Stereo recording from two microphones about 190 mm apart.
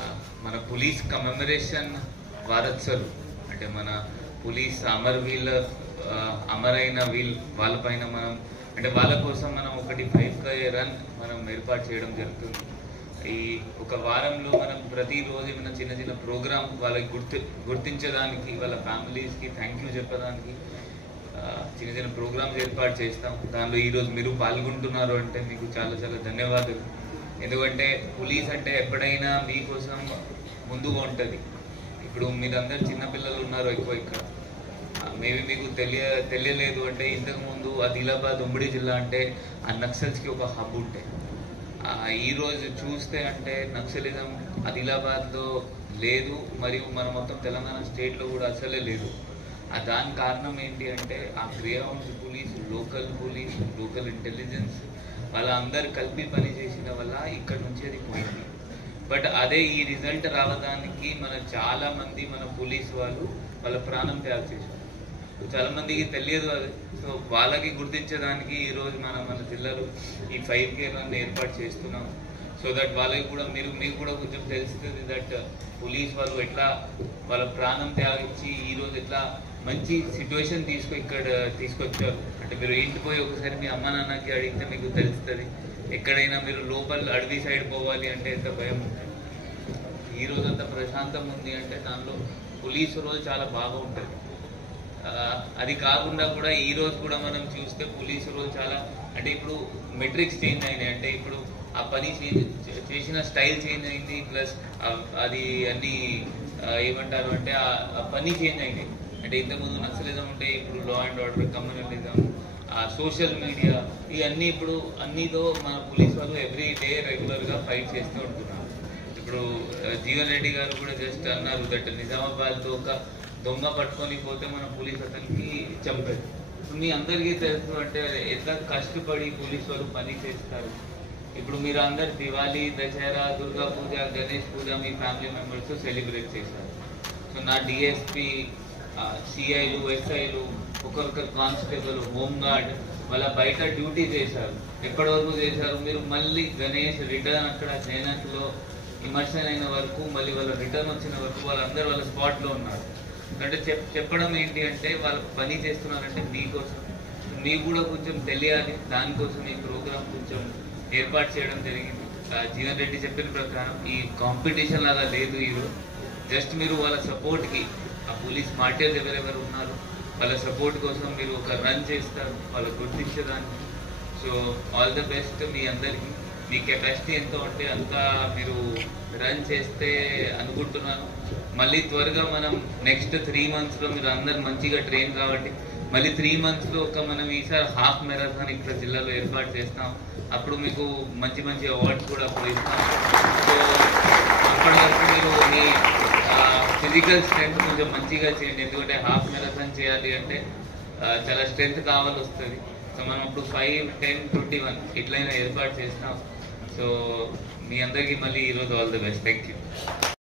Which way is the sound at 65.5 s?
60° right (ahead or behind).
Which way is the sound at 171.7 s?
60° right (ahead or behind).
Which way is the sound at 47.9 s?
60° right (ahead or behind).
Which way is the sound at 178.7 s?
60° right (ahead or behind).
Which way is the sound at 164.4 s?
60° right (ahead or behind).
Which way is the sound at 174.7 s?
60° right (ahead or behind).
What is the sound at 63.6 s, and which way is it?
A man's voice, 60° right (ahead or behind).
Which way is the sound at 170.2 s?
60° right (ahead or behind).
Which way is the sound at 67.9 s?
60° right (ahead or behind).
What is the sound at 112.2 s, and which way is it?
A man's voice, 60° right (ahead or behind).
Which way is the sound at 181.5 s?
60° right (ahead or behind).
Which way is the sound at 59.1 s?
60° right (ahead or behind).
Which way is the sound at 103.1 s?
60° right (ahead or behind).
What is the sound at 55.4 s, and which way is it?
A man's voice, 60° right (ahead or behind).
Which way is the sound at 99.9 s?
60° right (ahead or behind).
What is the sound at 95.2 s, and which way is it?
A man's voice, 60° right (ahead or behind).